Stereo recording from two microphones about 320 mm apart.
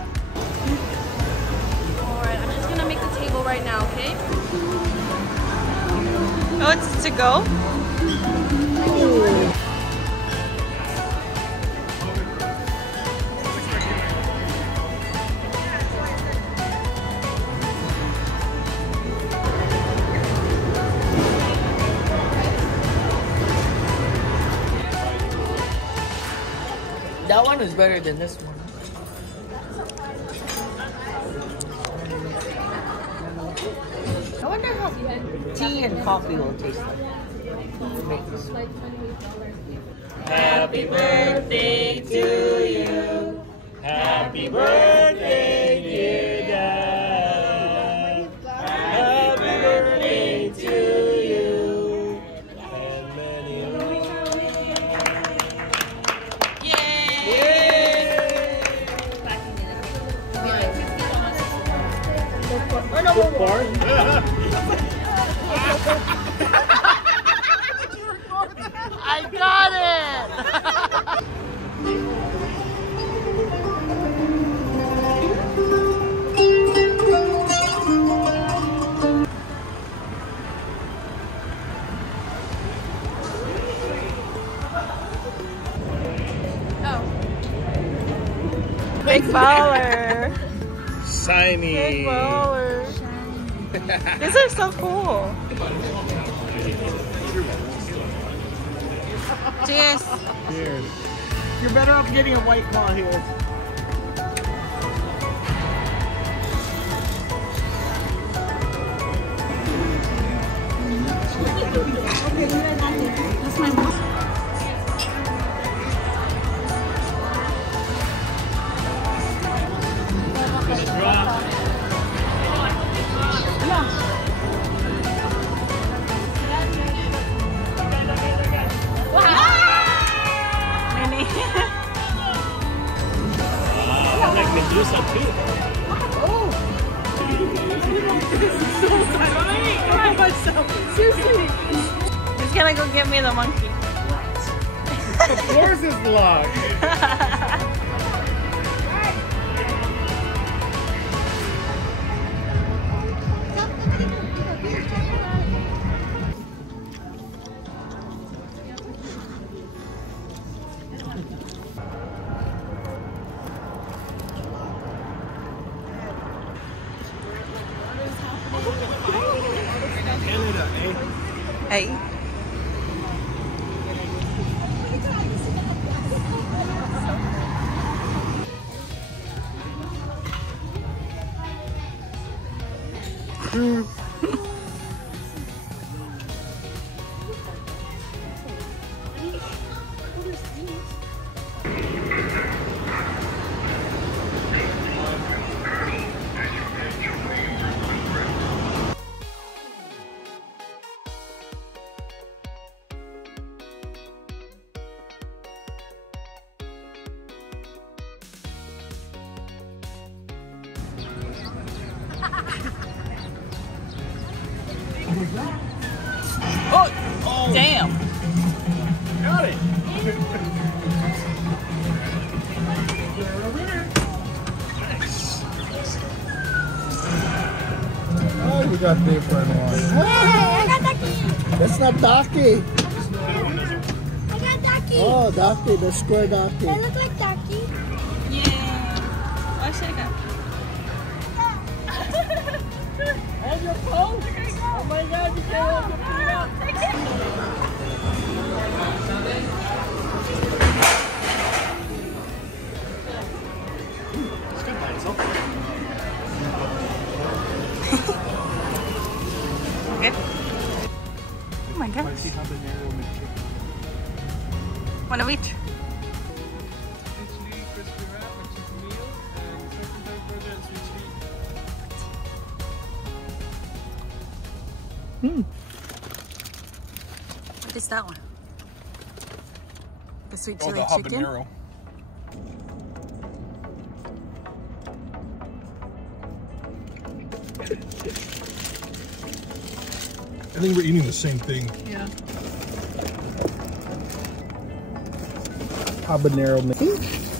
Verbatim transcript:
Alright, I'm just gonna make the table right now, okay? Oh, it's to go? That one is better than this one. I wonder how tea and coffee will taste like. Happy birthday to you. Happy birthday, dear Dad. Happy birthday to you. And many more. Good part. I got it! Oh. Big baller. Shiny. Big baller. These are so cool. Cheers. Cheers. You're better off getting a White Claw here. That's my boss. Medusa too. Oh! This is so funny. Oh my God, seriously. He's gonna go get me the monkey. Of course it's locked. Canada, eh? Hey. Oh, oh, damn. Got it. Nice. Oh, we got different ones. Hey, I got Ducky. That's not Ducky. I got Ducky. Oh, Ducky, the square Ducky. They look like Ducky. Yeah. I should have. Hold your phone. Oh my God, you can't hold your phone up. It's good by itself. Good. Oh my gosh. One of each. Hmm. What is that one? The sweet chili oh, the chicken? Habanero. I think we're eating the same thing. Yeah. Habanero.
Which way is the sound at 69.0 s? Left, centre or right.
Centre.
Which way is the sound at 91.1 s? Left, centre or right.
Left.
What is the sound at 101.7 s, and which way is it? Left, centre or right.
Speech, left.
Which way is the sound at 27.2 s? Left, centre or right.
Left.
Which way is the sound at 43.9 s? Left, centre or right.
Left.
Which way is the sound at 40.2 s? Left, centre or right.
Left.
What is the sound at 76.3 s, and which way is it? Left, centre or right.
Music, left.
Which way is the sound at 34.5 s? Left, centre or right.
Left.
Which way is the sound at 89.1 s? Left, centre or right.
Centre.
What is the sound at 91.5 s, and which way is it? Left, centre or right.
Speech, left.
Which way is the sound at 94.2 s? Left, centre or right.
Centre.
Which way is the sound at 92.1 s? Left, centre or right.
Centre.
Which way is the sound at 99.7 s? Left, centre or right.
Centre.